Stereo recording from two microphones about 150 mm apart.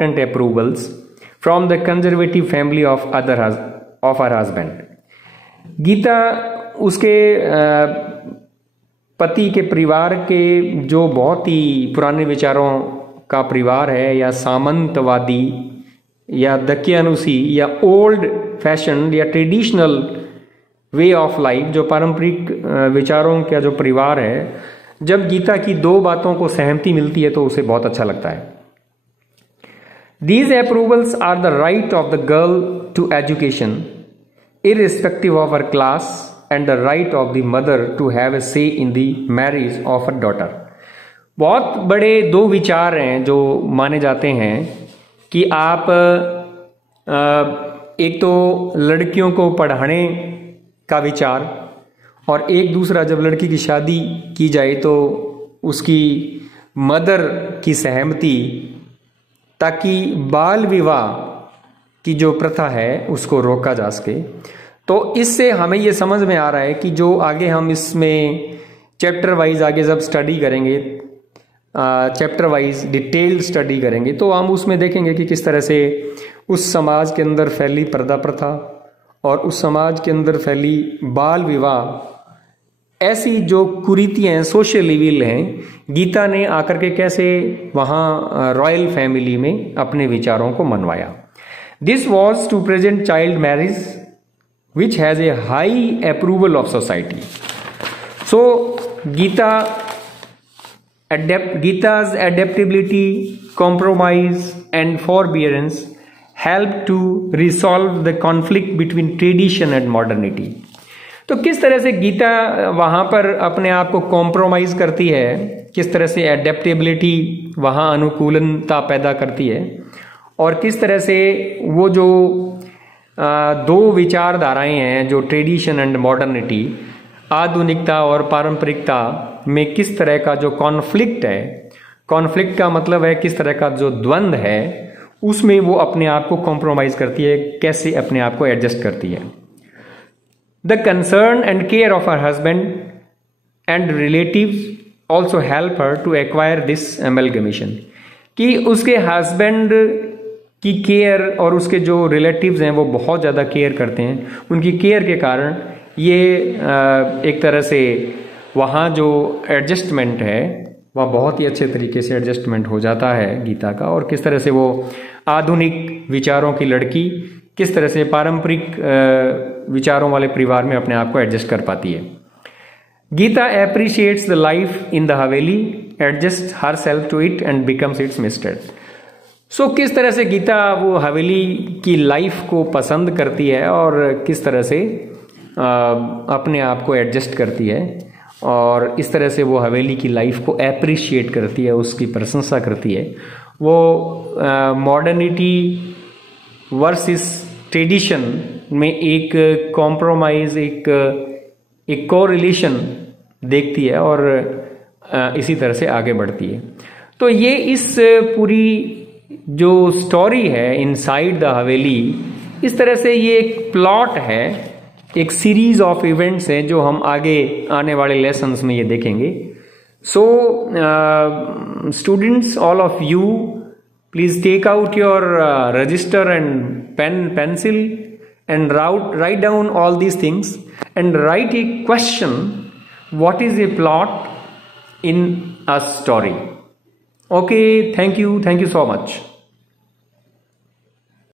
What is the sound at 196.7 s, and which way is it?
A man's voice, 10° right (ahead or behind).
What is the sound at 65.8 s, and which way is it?
Speech, 15° right (ahead or behind).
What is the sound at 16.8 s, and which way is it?
A man's voice, 5° right (ahead or behind).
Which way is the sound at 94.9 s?
15° right (ahead or behind).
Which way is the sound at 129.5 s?
5° left (ahead or behind).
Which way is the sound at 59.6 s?
20° right (ahead or behind).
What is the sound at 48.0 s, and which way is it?
A man's voice, 15° right (ahead or behind).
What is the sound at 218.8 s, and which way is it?
A man's voice, 5° right (ahead or behind).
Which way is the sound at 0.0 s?
10° right (ahead or behind).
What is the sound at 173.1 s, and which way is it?
A man's voice, 10° right (ahead or behind).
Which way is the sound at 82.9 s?
25° right (ahead or behind).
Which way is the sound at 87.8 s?
20° right (ahead or behind).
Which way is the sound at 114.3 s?
15° right (ahead or behind).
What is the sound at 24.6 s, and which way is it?
A man's voice, 20° right (ahead or behind).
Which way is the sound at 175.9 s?
10° right (ahead or behind).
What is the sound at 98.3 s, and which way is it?
A man's voice, 15° right (ahead or behind).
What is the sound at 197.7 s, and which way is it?
A woman's voice, 10° right (ahead or behind).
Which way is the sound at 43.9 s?
5° right (ahead or behind).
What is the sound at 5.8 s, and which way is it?
Speech, 20° right (ahead or behind).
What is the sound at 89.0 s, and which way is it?
A man's voice, 10° right (ahead or behind).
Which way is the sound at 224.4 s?
10° right (ahead or behind).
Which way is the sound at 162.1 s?
5° left (ahead or behind).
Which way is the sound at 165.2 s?
5° right (ahead or behind).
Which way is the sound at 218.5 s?
10° left (ahead or behind).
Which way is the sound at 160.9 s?
20° left (ahead or behind).